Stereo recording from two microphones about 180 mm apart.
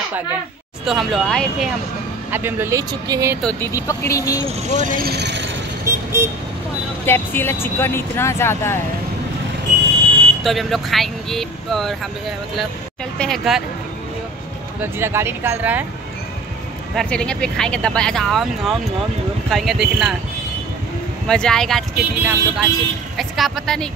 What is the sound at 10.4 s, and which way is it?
Speech, centre (ahead or behind).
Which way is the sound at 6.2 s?
15° right (ahead or behind).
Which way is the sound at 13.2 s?
Centre (ahead or behind).